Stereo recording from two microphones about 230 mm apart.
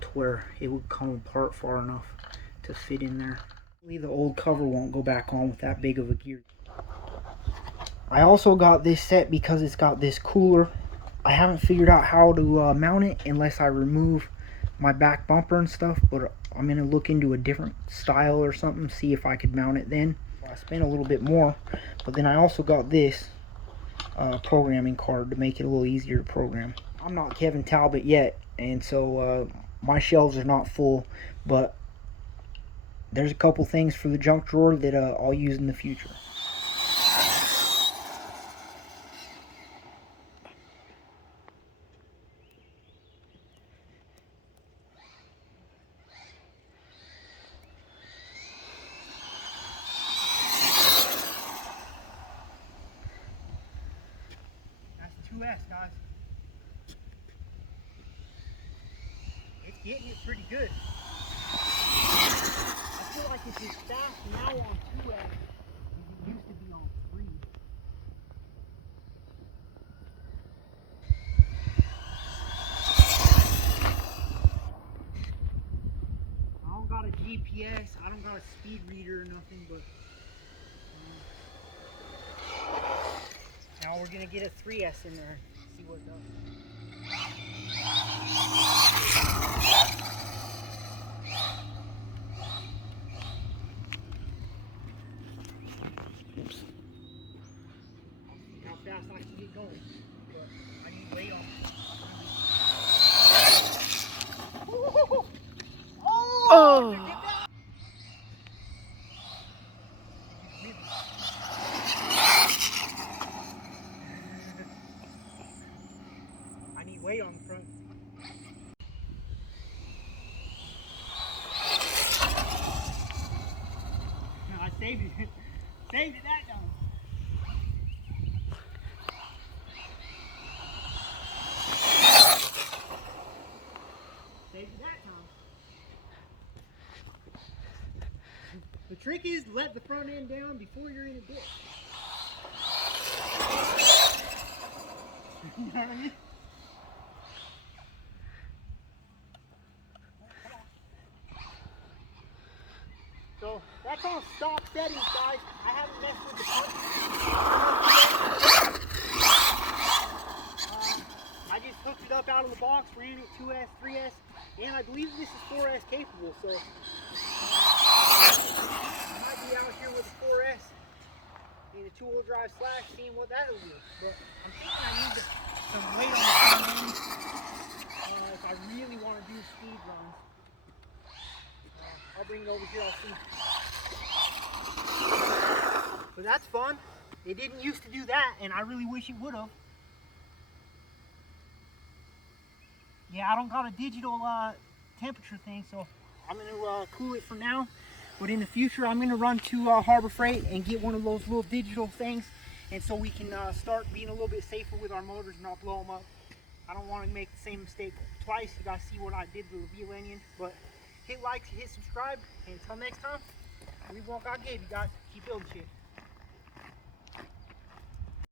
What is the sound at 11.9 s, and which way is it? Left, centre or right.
Speech, left.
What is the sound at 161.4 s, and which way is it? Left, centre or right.
Speech, left.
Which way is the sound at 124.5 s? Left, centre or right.
Left.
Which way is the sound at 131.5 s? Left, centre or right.
Centre.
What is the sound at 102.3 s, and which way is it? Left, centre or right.
Vehicle, centre.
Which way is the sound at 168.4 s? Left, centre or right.
Left.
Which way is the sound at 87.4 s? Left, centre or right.
Centre.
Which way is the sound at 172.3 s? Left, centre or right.
Right.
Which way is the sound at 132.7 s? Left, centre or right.
Right.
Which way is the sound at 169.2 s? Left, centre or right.
Right.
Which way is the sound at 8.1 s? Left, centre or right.
Left.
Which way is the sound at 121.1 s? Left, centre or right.
Left.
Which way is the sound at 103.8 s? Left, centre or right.
Centre.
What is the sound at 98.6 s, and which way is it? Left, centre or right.
Vehicle, right.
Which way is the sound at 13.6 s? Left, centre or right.
Left.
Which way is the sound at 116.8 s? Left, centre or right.
Left.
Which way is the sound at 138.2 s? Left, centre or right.
Centre.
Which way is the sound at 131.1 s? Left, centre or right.
Right.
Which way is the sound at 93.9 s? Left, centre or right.
Centre.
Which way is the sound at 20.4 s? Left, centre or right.
Left.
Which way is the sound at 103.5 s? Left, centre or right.
Centre.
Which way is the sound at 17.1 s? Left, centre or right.
Left.